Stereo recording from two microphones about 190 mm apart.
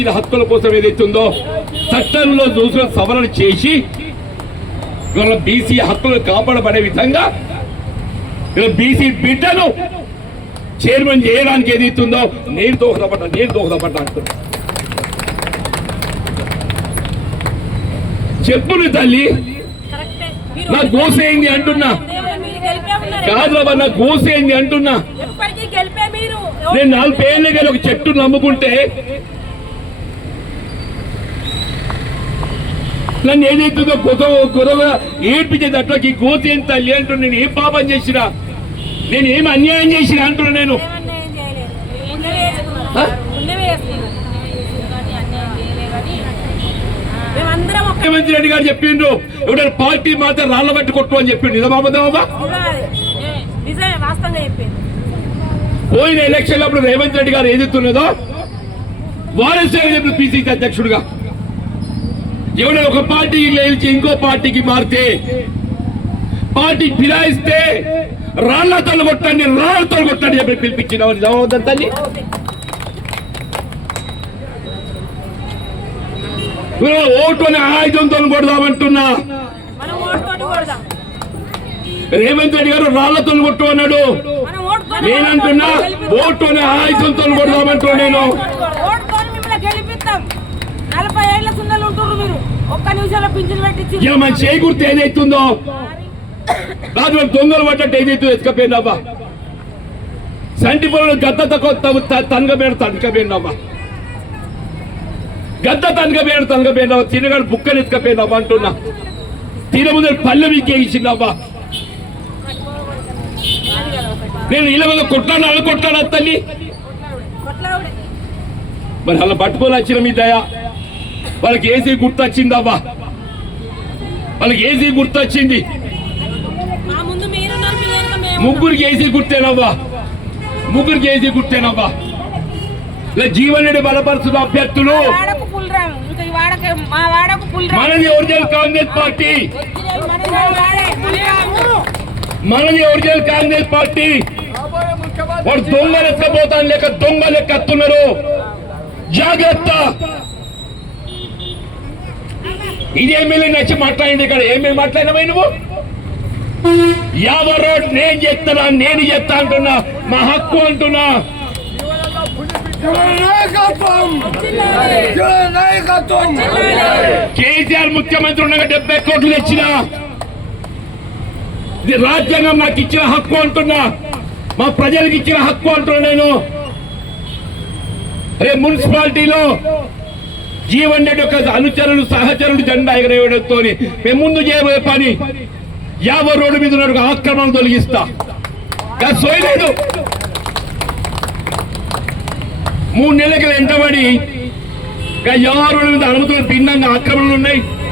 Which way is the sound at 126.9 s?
30° left (ahead or behind).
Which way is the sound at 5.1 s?
35° left (ahead or behind).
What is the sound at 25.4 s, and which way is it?
Vehicle, 10° left (ahead or behind).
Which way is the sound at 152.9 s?
45° left (ahead or behind).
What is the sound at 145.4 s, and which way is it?
A man's voice, 50° left (ahead or behind).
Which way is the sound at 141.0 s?
40° left (ahead or behind).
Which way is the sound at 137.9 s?
50° left (ahead or behind).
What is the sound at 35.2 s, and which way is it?
A man's voice, 35° left (ahead or behind).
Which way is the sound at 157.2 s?
50° left (ahead or behind).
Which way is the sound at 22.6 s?
10° left (ahead or behind).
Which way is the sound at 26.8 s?
35° left (ahead or behind).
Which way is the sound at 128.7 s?
35° left (ahead or behind).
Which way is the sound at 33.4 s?
30° left (ahead or behind).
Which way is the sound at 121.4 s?
30° left (ahead or behind).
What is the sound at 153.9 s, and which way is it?
A man's voice, 45° left (ahead or behind).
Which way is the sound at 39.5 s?
35° left (ahead or behind).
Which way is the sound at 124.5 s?
35° left (ahead or behind).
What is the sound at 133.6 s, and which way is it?
A man's voice, 45° left (ahead or behind).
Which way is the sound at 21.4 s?
30° left (ahead or behind).